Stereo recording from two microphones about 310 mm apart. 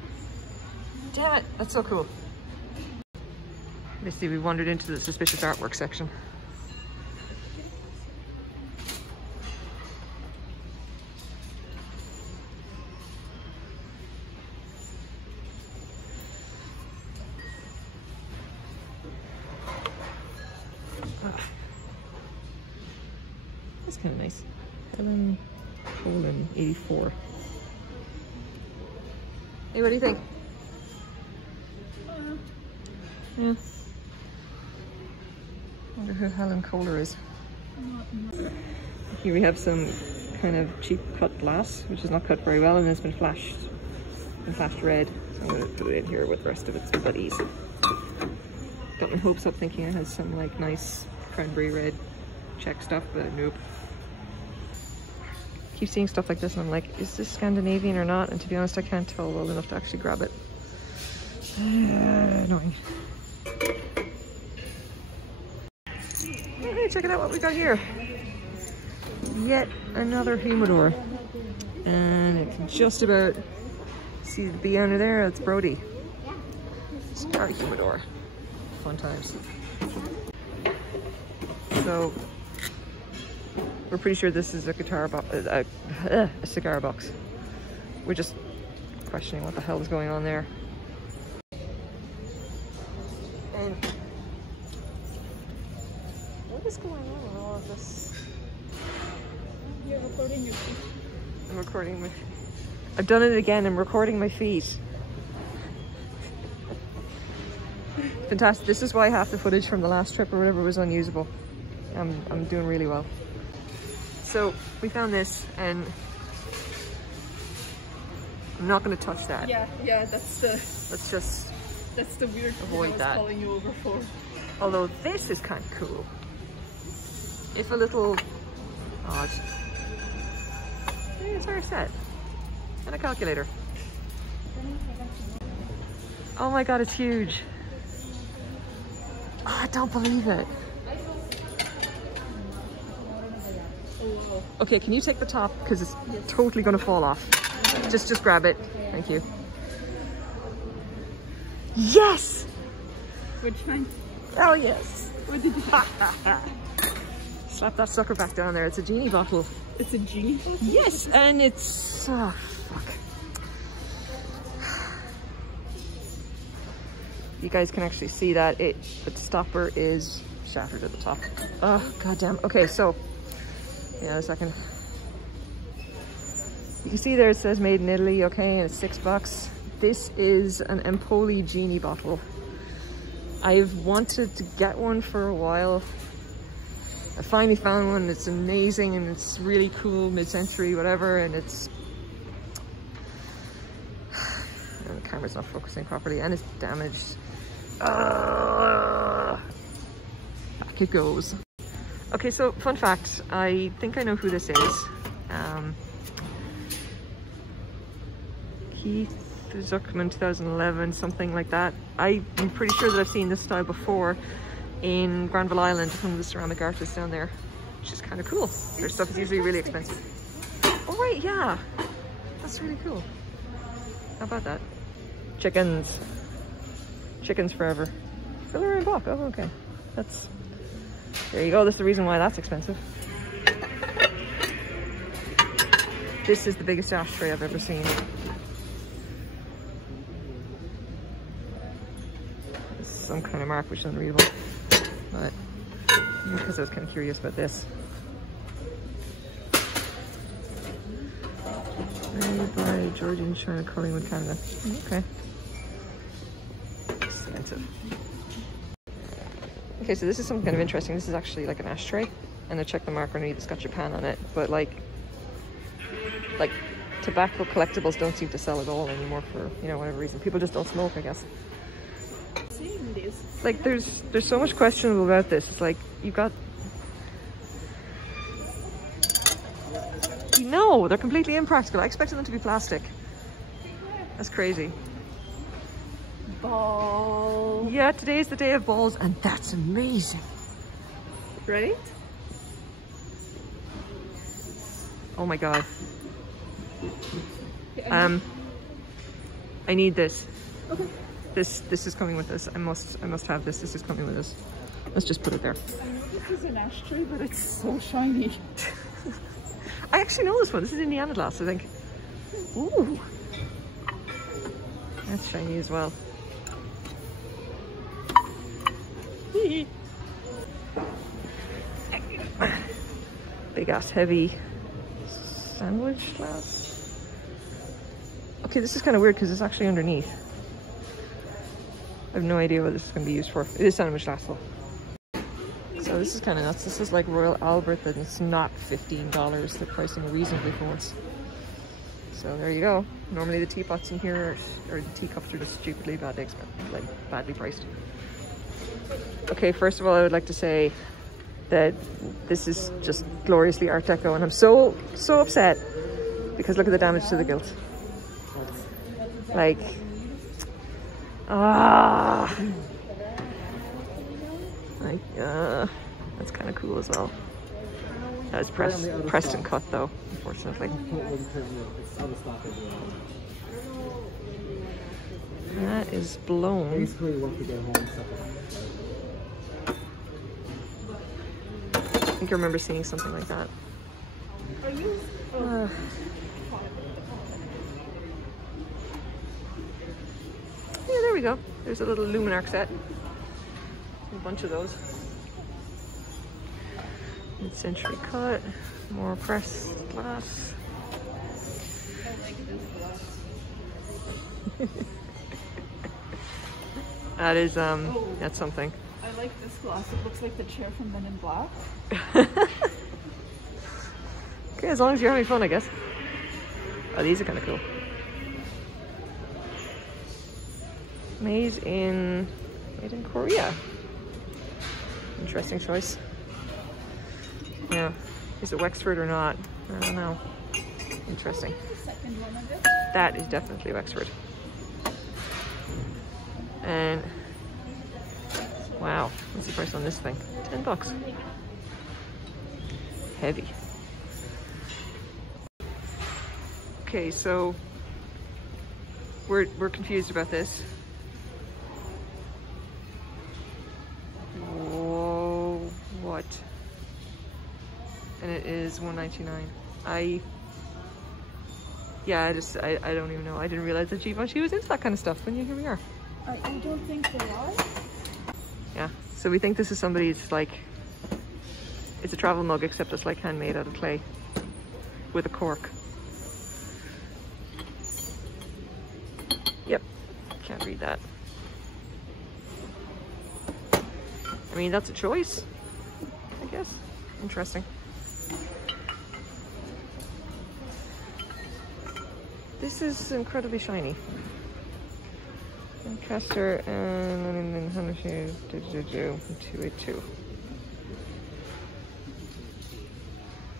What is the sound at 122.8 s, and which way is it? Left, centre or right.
Speech, centre.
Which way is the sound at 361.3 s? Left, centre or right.
Centre.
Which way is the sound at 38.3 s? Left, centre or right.
Centre.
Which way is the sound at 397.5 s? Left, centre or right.
Centre.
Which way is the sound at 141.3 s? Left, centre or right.
Left.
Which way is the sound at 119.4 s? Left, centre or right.
Left.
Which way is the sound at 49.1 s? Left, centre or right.
Centre.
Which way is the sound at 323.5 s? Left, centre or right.
Centre.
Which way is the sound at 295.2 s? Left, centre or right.
Centre.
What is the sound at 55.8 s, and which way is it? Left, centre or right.
Speech, centre.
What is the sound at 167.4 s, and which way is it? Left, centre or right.
A woman's voice, centre.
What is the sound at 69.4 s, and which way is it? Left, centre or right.
Speech, centre.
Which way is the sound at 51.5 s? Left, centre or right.
Right.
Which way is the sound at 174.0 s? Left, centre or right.
Centre.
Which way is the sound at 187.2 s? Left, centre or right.
Centre.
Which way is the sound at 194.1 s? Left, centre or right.
Centre.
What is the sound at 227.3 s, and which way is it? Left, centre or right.
Speech, centre.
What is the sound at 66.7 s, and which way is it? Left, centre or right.
Speech, centre.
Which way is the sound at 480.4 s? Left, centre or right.
Centre.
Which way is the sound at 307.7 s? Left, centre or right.
Centre.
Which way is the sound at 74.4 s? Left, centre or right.
Centre.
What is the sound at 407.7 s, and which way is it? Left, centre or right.
A woman's voice, centre.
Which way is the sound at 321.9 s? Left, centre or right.
Centre.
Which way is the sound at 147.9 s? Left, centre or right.
Centre.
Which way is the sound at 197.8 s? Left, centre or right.
Centre.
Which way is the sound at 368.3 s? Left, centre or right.
Centre.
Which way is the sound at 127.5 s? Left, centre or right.
Centre.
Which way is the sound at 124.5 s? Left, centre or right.
Centre.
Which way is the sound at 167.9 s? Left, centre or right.
Centre.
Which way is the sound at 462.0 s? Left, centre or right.
Centre.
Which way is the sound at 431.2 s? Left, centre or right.
Centre.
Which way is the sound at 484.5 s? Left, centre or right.
Centre.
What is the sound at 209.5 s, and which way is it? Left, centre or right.
Speech, centre.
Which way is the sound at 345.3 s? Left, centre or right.
Centre.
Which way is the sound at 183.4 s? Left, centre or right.
Centre.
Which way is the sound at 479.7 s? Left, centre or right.
Centre.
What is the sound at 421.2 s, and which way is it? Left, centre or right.
A woman's voice, centre.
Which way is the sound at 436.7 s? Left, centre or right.
Centre.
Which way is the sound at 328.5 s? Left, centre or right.
Centre.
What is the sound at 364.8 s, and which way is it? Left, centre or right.
Speech, centre.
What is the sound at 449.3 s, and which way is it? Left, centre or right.
Speech, centre.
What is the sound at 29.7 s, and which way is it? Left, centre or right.
Speech, centre.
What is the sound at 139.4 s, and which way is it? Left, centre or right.
Speech, centre.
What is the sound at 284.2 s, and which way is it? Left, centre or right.
Speech, centre.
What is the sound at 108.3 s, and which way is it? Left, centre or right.
Speech, centre.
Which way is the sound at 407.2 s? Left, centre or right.
Centre.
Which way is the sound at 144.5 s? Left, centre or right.
Centre.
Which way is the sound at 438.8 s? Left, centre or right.
Centre.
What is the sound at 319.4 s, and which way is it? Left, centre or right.
Speech, centre.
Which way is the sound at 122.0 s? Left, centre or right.
Left.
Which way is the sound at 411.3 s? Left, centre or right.
Centre.